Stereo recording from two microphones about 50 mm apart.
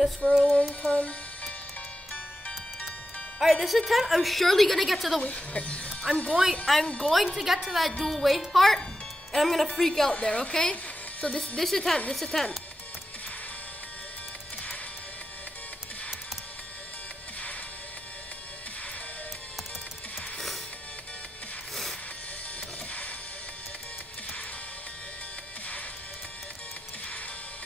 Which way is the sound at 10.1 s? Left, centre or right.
Left.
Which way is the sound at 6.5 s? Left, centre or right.
Centre.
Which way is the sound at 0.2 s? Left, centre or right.
Left.